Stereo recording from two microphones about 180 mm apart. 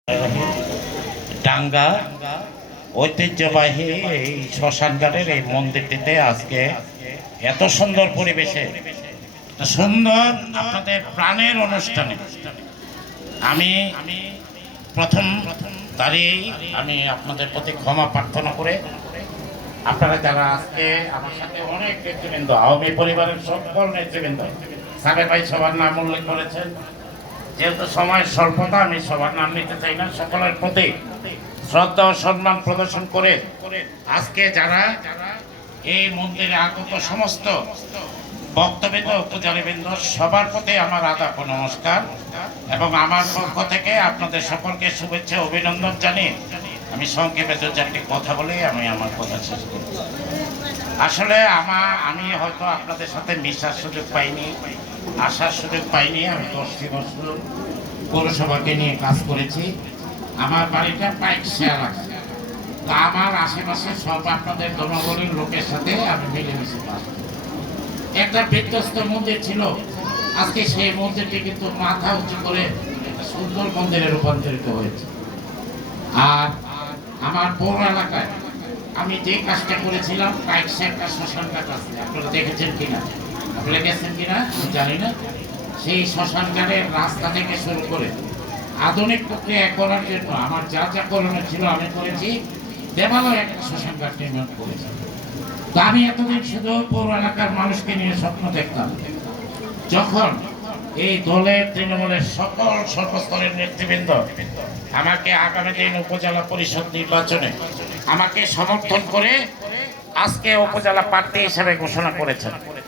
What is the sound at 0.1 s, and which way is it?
Gears, 40° left (ahead or behind).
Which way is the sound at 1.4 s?
40° left (ahead or behind).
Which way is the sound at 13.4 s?
40° left (ahead or behind).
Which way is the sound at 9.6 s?
35° left (ahead or behind).